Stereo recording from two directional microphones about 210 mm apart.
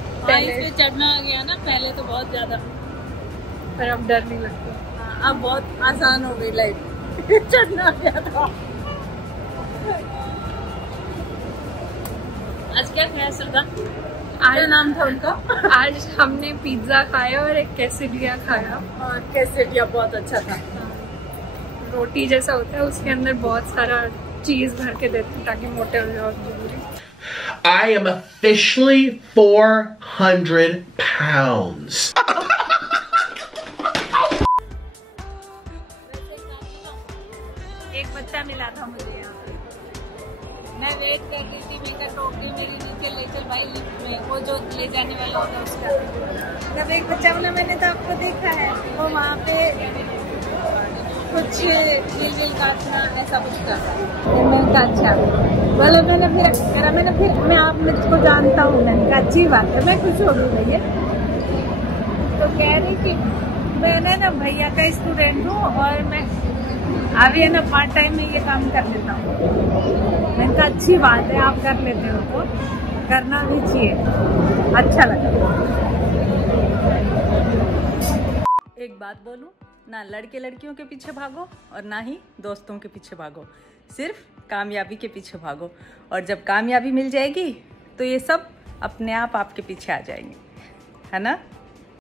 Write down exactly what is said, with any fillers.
पहले पे चढ़ना आ गया ना, पहले तो बहुत ज्यादा, पर अब डर नहीं लगता। हाँ, अब बहुत आसान हो गई लाइफ। चढ़ना आ गया था। आज क्या खाया श्रद्धा? आज नाम था उनका। आज हमने पिज्जा खाया और एक कैसेडिया खाया, और कैसेडिया बहुत अच्छा था। रोटी जैसा होता है, उसके अंदर बहुत सारा चीज भर के देते हैं ताकि मोटे हो जाओ। I am officially four hundred pounds. एक बच्चा मिला था मुझे यहाँ पे। मैं वेट कर रही थी, मेरा टोकरी मेरी नीचे ले चल भाई लिफ्ट में, वो जो ले जाने वाला होता है उसका। जब एक बच्चा बोला मैंने तो आपको देखा है, वो वहाँ पे कुछ गिल गिल काटना ऐसा कुछ कर रहा है। मैंने कहा अच्छा, बोला मैंने फिर करा मैंने फिर मैं आप मुझको जानता हूँ। मैंने कहा अच्छी बात है, मैं खुश हो गई भैया। तो कह रही कि मैंने ना भैया का स्टूडेंट हूँ और मैं अभी है ना पार्ट टाइम में ये काम कर लेता हूँ। मैंने कहा अच्छी बात है, आप कर लेते हो तो करना भी चाहिए, अच्छा लगा। एक बात बोलूं, ना लड़के लड़कियों के पीछे भागो और ना ही दोस्तों के पीछे भागो, सिर्फ कामयाबी के पीछे भागो। और जब कामयाबी मिल जाएगी तो ये सब अपने आप आपके पीछे आ जाएंगे, है ना।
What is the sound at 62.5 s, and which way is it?
Speech, 15° right (ahead or behind).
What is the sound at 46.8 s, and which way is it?
Speech, 15° right (ahead or behind).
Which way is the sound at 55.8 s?
20° right (ahead or behind).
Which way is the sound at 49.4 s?
15° right (ahead or behind).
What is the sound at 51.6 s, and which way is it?
Speech, 15° right (ahead or behind).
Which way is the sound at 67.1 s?
10° right (ahead or behind).